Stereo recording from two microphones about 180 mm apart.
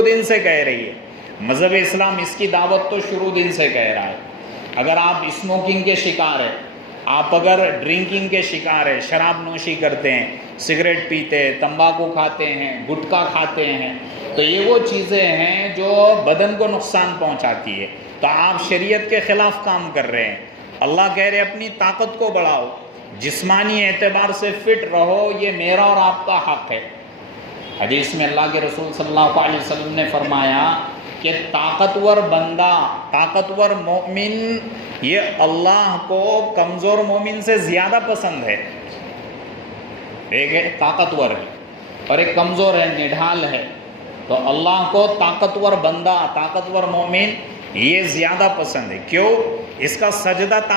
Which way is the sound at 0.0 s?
60° right (ahead or behind).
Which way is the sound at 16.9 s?
45° right (ahead or behind).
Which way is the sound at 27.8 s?
35° right (ahead or behind).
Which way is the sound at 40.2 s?
45° right (ahead or behind).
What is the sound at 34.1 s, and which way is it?
A man's voice, 50° right (ahead or behind).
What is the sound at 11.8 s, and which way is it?
Speech, 35° right (ahead or behind).